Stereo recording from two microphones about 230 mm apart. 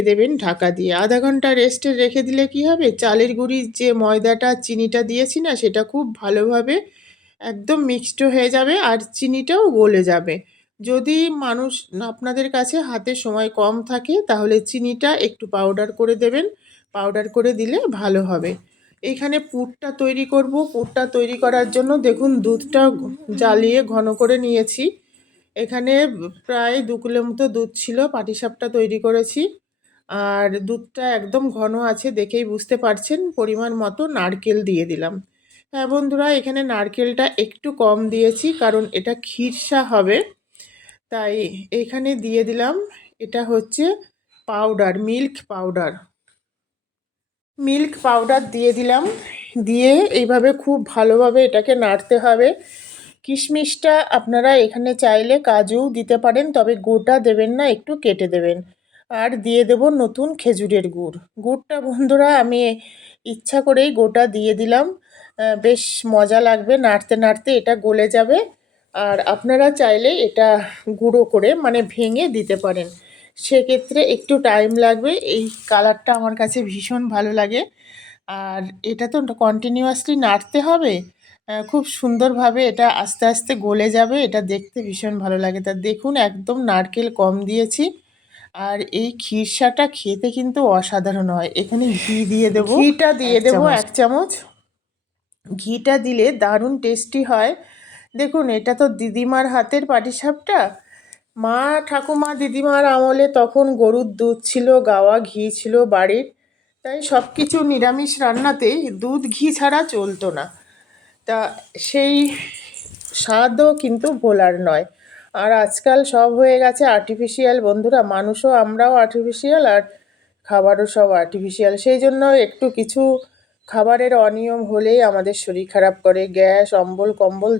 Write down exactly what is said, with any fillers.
দেবেন ঢাকা দিয়ে। আধা ঘন্টা রেস্টে রেখে দিলে কি হবে, চালের গুঁড়ির যে ময়দাটা চিনিটা দিয়েছি না, সেটা খুব ভালোভাবে একদম মিক্সড হয়ে যাবে আর চিনিটাও গলে যাবে। যদি মানুষ আপনাদের কাছে হাতে সময় কম থাকে তাহলে চিনিটা একটু পাউডার করে দেবেন, পাউডার করে দিলে ভালো হবে। এইখানে পুরটা তৈরি করব। পুরটা তৈরি করার জন্য দেখুন দুধটা জ্বালিয়ে ঘন করে নিয়েছি। এখানে প্রায় দু কিলোর মতো দুধ ছিল, পাটিসাপটা তৈরি করেছি। আর দুধটা একদম ঘন আছে, দেখেই বুঝতে পারছেন। পরিমাণ মতো নারকেল দিয়ে দিলাম। হ্যাঁ বন্ধুরা, এখানে নারকেলটা একটু কম দিয়েছি কারণ এটা ক্ষীরসা হবে, তাই এখানে দিয়ে দিলাম। এটা হচ্ছে powder, milk powder. Milk powder দিয়ে দিলাম। দিয়ে এইভাবে খুব ভালোভাবে এটাকে নাড়তে হবে। কিশমিশটা আপনারা এখানে চাইলে কাজুও দিতে পারেন, তবে গোটা দেবেন না, একটু কেটে দেবেন। আর দিয়ে দেব নতুন খেজুরের গুড়। গুড়টা বন্ধুরা আমি ইচ্ছা করেই গোটা দিয়ে দিলাম, বেশ মজা লাগবে। নাড়তে নাড়তে এটা গলে যাবে। আর আপনারা চাইলে এটা গুঁড়ো করে মানে ভেঙে দিতে পারেন, সেক্ষেত্রে একটু টাইম লাগবে। এই কালারটা আমার কাছে ভীষণ ভালো লাগে। আর এটা তো কন্টিনিউয়াসলি নাড়তে হবে, খুব সুন্দরভাবে এটা আস্তে আস্তে গলে যাবে। এটা দেখতে ভীষণ ভালো লাগে। তা দেখুন একদম নারকেল কম দিয়েছি। আর এই ক্ষীরসাটা খেতে কিন্তু অসাধারণ হয়। এখানে ঘি দিয়ে দেবো, ঘিটা দিয়ে দেবো এক চামচ। ঘিটা দিলে দারুণ টেস্টি হয়। দেখুন এটা তো দিদিমার হাতের পাটিসাপটা। মা ঠাকুমা দিদিমার আমলে তখন গরুর দুধ ছিল, গাওয়া ঘি ছিল বাড়ির, তাই সব কিছু নিরামিষ রান্নাতে দুধ ঘি ছাড়া চলতো না। তা সেই স্বাদও কিন্তু ভোলার নয়। আর আজকাল সব হয়ে গেছে আর্টিফিশিয়াল বন্ধুরা, মানুষও আমরাও আর্টিফিশিয়াল আর খাবারও সব আর্টিফিশিয়াল। সেই জন্য একটু কিছু খাবারের অনিয়ম হলেই আমাদের শরীর খারাপ করে, গ্যাস, অম্বল, কম্বল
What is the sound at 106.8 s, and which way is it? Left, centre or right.
A woman's voice, centre.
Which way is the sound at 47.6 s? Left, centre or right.
Centre.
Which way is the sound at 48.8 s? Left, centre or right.
Left.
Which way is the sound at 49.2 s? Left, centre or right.
Centre.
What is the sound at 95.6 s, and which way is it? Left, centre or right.
A woman's voice, centre.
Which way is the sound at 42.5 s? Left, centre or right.
Centre.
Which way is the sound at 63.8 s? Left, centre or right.
Centre.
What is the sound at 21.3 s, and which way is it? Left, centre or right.
A woman's voice, centre.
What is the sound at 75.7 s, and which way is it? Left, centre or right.
A woman's voice, centre.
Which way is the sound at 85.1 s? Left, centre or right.
Centre.